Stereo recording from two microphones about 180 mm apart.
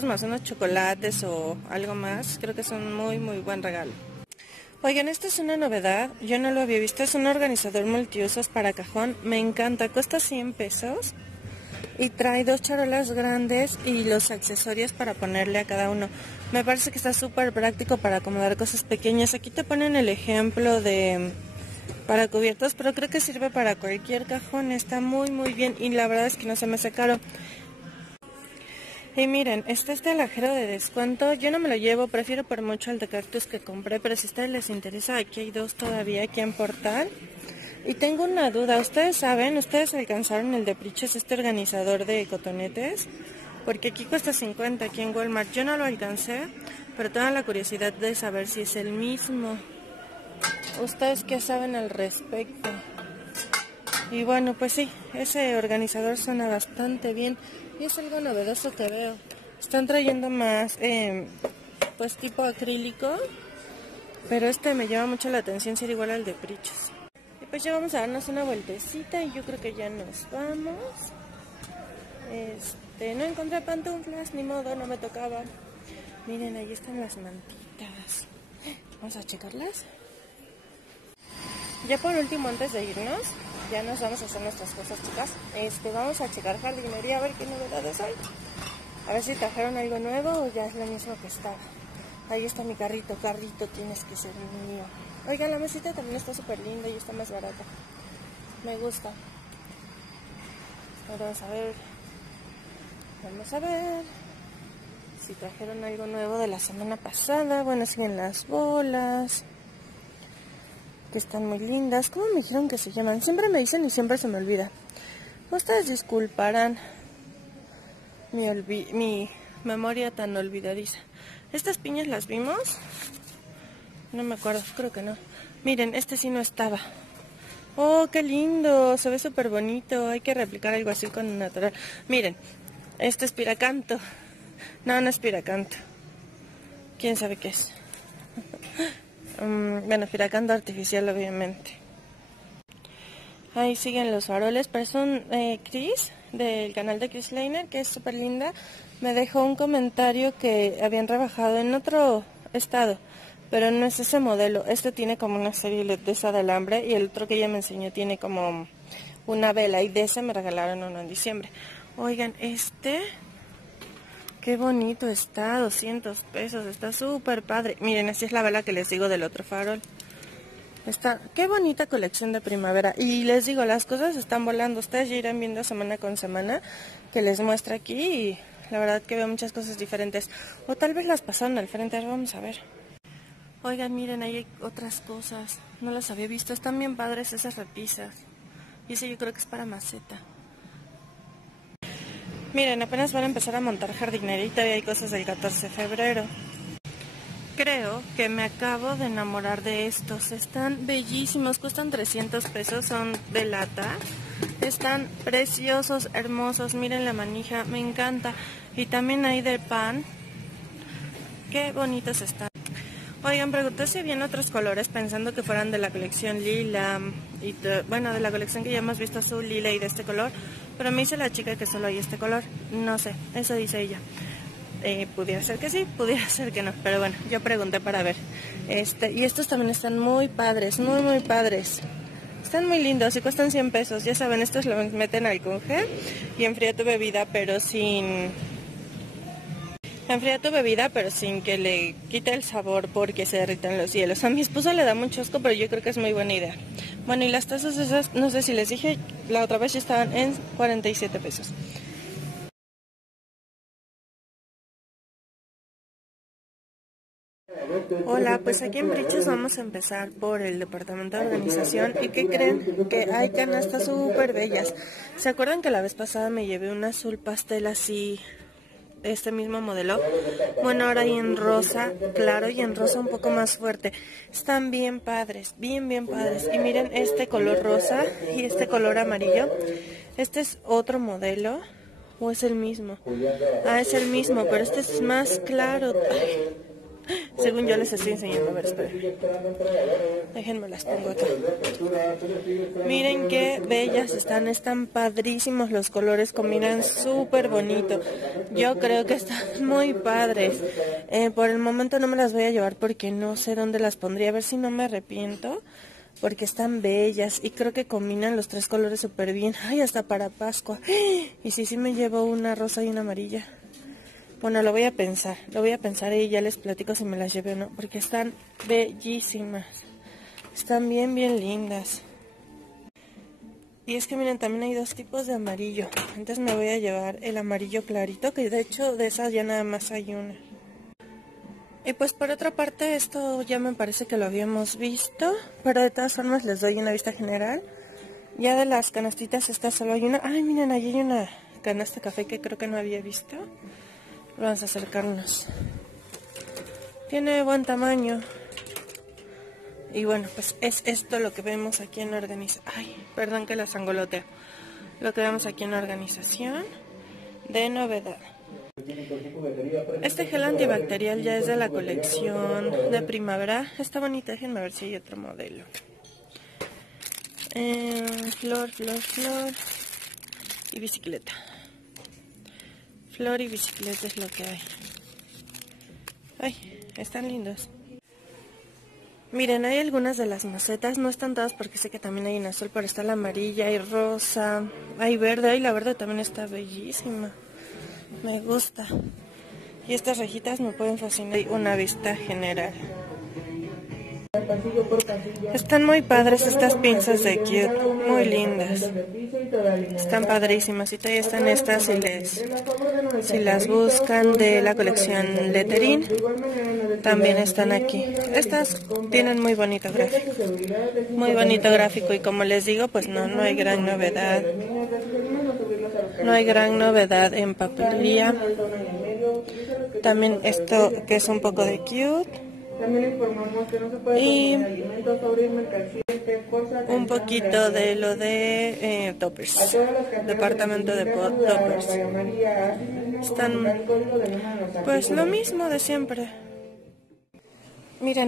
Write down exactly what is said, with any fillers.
más unos chocolates o algo más, creo que es un muy muy buen regalo. Oigan, esta es una novedad, yo no lo había visto, es un organizador multiusos para cajón, me encanta, cuesta cien pesos y trae dos charolas grandes y los accesorios para ponerle a cada uno. Me parece que está súper práctico para acomodar cosas pequeñas. Aquí te ponen el ejemplo de para cubiertos, pero creo que sirve para cualquier cajón, está muy muy bien y la verdad es que no se me hace caro. Y miren, está este alajero de descuento, yo no me lo llevo, prefiero por mucho el de cactus que compré, pero si a ustedes les interesa, aquí hay dos todavía aquí en Portal. Y tengo una duda, ¿ustedes saben, ustedes alcanzaron el de Priches, este organizador de cotonetes? Porque aquí cuesta cincuenta, aquí en Walmart, yo no lo alcancé, pero tengo la curiosidad de saber si es el mismo. ¿Ustedes qué saben al respecto? Y bueno, pues sí, ese organizador suena bastante bien. Y es algo novedoso que veo. Están trayendo más, eh, pues tipo acrílico. Pero este me llama mucho la atención, ser igual al de Priches. Y pues ya vamos a darnos una vueltecita y yo creo que ya nos vamos. Este, no encontré pantuflas, ni modo, no me tocaba. Miren, ahí están las mantitas. Vamos a checarlas. Ya por último, antes de irnos, ya nos vamos a hacer nuestras cosas, chicas. Este, vamos a checar jardinería a ver qué novedades hay. A ver si trajeron algo nuevo o ya es lo mismo que estaba. Ahí está mi carrito, carrito, tienes que ser mío. Oigan, la mesita también está súper linda y está más barata. Me gusta. Ahora vamos a ver. Vamos a ver si trajeron algo nuevo de la semana pasada. Bueno, siguen las bolas, que están muy lindas. ¿Cómo me dijeron que se llaman? Siempre me dicen y siempre se me olvida. Ustedes disculparán mi, mi memoria tan olvidadiza. Estas piñas las vimos. No me acuerdo, creo que no. Miren, este sí no estaba. Oh, qué lindo, se ve súper bonito. Hay que replicar algo así con natural. Miren, este es piracanto. No, no es piracanto. ¿Quién sabe qué es? um, bueno, piracanto artificial, obviamente. Ahí siguen los faroles, pero es un eh, Chris, del canal de Chris Leiner, que es súper linda. Me dejó un comentario que habían rebajado en otro estado, pero no es ese modelo. Este tiene como una serie de esa de alambre y el otro que ella me enseñó tiene como una vela, y de ese me regalaron uno en diciembre. Oigan, este, qué bonito está, doscientos pesos, está súper padre. Miren, así es la vela que les digo del otro farol. Está, qué bonita colección de primavera. Y les digo, las cosas están volando. Ustedes ya irán viendo semana con semana que les muestra aquí. Y la verdad que veo muchas cosas diferentes. O tal vez las pasaron al frente, vamos a ver. Oigan, miren, ahí hay otras cosas. No las había visto, están bien padres esas repisas. Y ese yo creo que es para maceta. Miren, apenas van a empezar a montar jardinería y todavía hay cosas del catorce de febrero. Creo que me acabo de enamorar de estos. Están bellísimos, cuestan trescientos pesos, son de lata. Están preciosos, hermosos. Miren la manija, me encanta. Y también hay de pan. Qué bonitos están. Oigan, pregunté si habían otros colores pensando que fueran de la colección lila. Y de, bueno, de la colección que ya hemos visto, azul, lila y de este color. Pero me dice la chica que solo hay este color. No sé, eso dice ella. Eh, pudiera ser que sí, pudiera ser que no, pero bueno, yo pregunté para ver. Este, y estos también están muy padres, muy muy padres. Están muy lindos y cuestan cien pesos. Ya saben, estos los meten al congel y enfría tu bebida, pero sin Enfría tu bebida, pero sin que le quite el sabor porque se derritan los hielos. A mi esposo le da mucho asco, pero yo creo que es muy buena idea. Bueno, y las tazas esas, no sé si les dije, la otra vez ya estaban en cuarenta y siete pesos. Hola, pues aquí en Briches vamos a empezar por el departamento de organización. ¿Y qué creen? Que hay canastas súper bellas. ¿Se acuerdan que la vez pasada me llevé un azul pastel así, este mismo modelo? Bueno, ahora hay en rosa claro y en rosa un poco más fuerte. Están bien padres, bien bien padres. Y miren este color rosa y este color amarillo. Este es otro modelo, ¿o es el mismo? Ah, es el mismo, pero este es más claro. Ay, según yo les estoy enseñando, a ver, esperen. Déjenme las pongo acá. Miren qué bellas están, están padrísimos los colores, combinan súper bonito. Yo creo que están muy padres. Eh, por el momento no me las voy a llevar porque no sé dónde las pondría, a ver si no me arrepiento. Porque están bellas y creo que combinan los tres colores súper bien. Ay, hasta para Pascua. Y si sí me llevo una rosa y una amarilla. Bueno, lo voy a pensar, lo voy a pensar y ya les platico si me las llevé o no, porque están bellísimas, están bien, bien lindas. Y es que miren, también hay dos tipos de amarillo, entonces me voy a llevar el amarillo clarito, que de hecho de esas ya nada más hay una. Y pues por otra parte, esto ya me parece que lo habíamos visto, pero de todas formas les doy una vista general. Ya de las canastitas estas solo hay una. Ay, miren, allí hay una canasta café que creo que no había visto. Vamos a acercarnos. Tiene buen tamaño. Y bueno, pues es esto lo que vemos aquí en la organización. Ay, perdón que las angoloteo. Lo que vemos aquí en la organización de novedad. Este gel antibacterial ya es de la colección de primavera. Está bonita, déjenme ver si hay otro modelo. Eh, flor, flor, flor y bicicleta. Flor y bicicleta es lo que hay. Ay, están lindos. Miren, hay algunas de las macetas, no están todas porque sé que también hay en azul, pero está la amarilla, hay rosa, hay verde, y la verde también está bellísima. Me gusta. Y estas rejitas me pueden fascinar. Hay una vista general. Están muy padres estas pinzas de Cute, muy lindas. Están padrísimas. Y todavía están estas si les si las buscan de la colección Letterin. También están aquí. Estas tienen muy bonito gráfico. Muy bonito gráfico. Y como les digo, pues no, no hay gran novedad. No hay gran novedad en papelería. También esto que es un poco de Cute. También informamos que no se puede y un poquito de lo de eh, toppers, departamento de toppers. Están pues lo mismo de siempre. Miren,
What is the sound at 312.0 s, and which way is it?
A woman's voice, centre (ahead or behind).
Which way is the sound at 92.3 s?
15° left (ahead or behind).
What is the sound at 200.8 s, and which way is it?
Speech, 30° left (ahead or behind).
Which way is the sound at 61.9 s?
40° left (ahead or behind).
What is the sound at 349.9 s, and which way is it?
A woman's voice, 10° left (ahead or behind).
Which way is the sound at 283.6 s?
Centre (ahead or behind).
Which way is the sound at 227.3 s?
15° left (ahead or behind).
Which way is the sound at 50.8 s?
Centre (ahead or behind).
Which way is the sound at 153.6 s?
15° left (ahead or behind).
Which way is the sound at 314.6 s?
5° left (ahead or behind).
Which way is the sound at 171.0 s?
20° left (ahead or behind).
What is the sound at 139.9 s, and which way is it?
Speech, 5° left (ahead or behind).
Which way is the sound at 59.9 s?
25° left (ahead or behind).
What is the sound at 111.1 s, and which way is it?
Speech, 15° left (ahead or behind).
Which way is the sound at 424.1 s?
30° left (ahead or behind).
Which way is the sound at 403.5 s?
Centre (ahead or behind).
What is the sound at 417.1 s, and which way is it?
A woman's voice, 10° left (ahead or behind).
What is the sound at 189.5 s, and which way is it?
Speech, 5° left (ahead or behind).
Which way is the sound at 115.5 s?
20° left (ahead or behind).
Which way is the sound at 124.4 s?
20° right (ahead or behind).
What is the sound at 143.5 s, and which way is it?
A woman's voice, centre (ahead or behind).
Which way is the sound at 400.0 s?
Centre (ahead or behind).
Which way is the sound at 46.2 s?
Centre (ahead or behind).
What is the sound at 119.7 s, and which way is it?
Speech, centre (ahead or behind).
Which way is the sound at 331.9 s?
Centre (ahead or behind).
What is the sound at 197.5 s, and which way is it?
Speech, centre (ahead or behind).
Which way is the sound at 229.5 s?
30° left (ahead or behind).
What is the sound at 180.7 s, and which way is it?
Speech, 15° left (ahead or behind).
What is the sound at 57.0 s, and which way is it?
Speech, 45° left (ahead or behind).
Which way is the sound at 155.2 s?
Centre (ahead or behind).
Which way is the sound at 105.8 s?
5° left (ahead or behind).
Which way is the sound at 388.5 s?
40° left (ahead or behind).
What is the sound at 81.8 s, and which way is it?
Speech, 5° left (ahead or behind).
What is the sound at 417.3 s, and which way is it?
A woman's voice, 25° left (ahead or behind).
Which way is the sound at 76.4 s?
10° left (ahead or behind).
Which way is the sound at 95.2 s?
15° left (ahead or behind).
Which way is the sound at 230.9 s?
20° left (ahead or behind).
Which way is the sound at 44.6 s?
Centre (ahead or behind).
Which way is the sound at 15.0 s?
5° left (ahead or behind).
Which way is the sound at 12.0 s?
15° left (ahead or behind).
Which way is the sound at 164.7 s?
15° left (ahead or behind).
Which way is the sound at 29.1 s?
10° left (ahead or behind).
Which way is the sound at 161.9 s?
5° left (ahead or behind).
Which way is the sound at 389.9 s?
Centre (ahead or behind).